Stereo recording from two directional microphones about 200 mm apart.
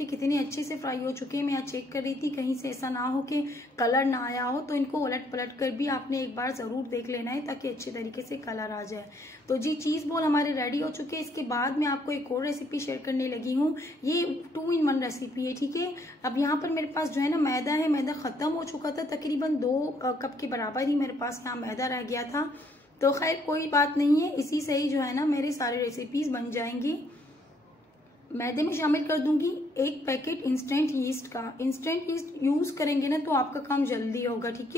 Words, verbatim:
कितनी अच्छे से फ्राई हो चुके हैं। मैं यहाँ चेक कर रही थी कहीं से ऐसा ना हो कि कलर ना आया हो, तो इनको उलट पलट कर भी आपने एक बार ज़रूर देख लेना है ताकि अच्छे तरीके से कलर आ जाए। तो जी चीज़ बॉल हमारे रेडी हो चुके हैं। इसके बाद मैं आपको एक और रेसिपी शेयर करने लगी हूँ। ये टू इन वन रेसिपी है, ठीक है। अब यहाँ पर मेरे पास जो है ना मैदा है, मैदा ख़त्म हो चुका था, तकरीबन दो कप के बराबर ही मेरे पास यहाँ मैदा रह गया था। तो खैर कोई बात नहीं है, इसी से ही जो है ना मेरे सारे रेसिपीज़ बन जाएंगी। मैदे में शामिल कर दूंगी एक पैकेट इंस्टेंट यीस्ट का। इंस्टेंट यीस्ट यूज़ करेंगे ना तो आपका काम जल्दी होगा, ठीक है।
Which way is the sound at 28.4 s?
15° left (ahead or behind).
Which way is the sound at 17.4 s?
15° left (ahead or behind).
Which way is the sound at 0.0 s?
15° left (ahead or behind).